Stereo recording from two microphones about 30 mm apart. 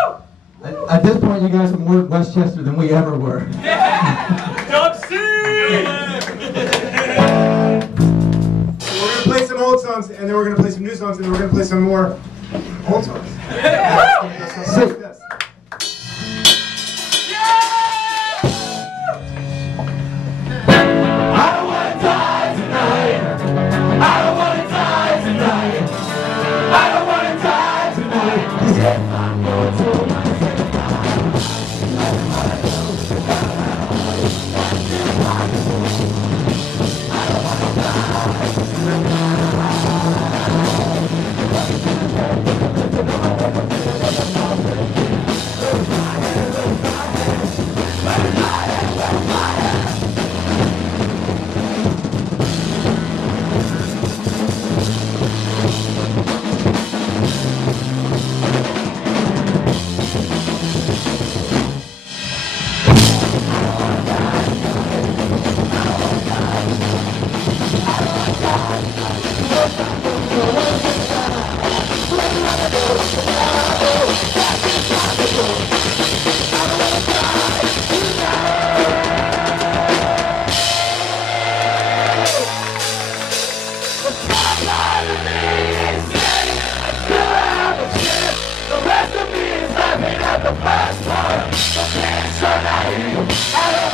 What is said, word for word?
At, at this point, you guys are more Westchester than we ever were. Dub C! We're going to play some old songs, and then we're going to play some new songs, and then we're going to play some more old songs. So,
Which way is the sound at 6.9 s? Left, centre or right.
Centre.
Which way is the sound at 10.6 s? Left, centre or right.
Right.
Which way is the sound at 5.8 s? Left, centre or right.
Centre.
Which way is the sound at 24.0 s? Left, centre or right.
Centre.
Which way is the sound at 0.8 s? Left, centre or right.
Right.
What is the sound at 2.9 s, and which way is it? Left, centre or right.
A man's voice, centre.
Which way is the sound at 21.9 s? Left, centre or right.
Centre.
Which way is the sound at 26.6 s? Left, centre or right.
Centre.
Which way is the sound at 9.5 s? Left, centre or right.
Right.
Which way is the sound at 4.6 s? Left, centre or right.
Centre.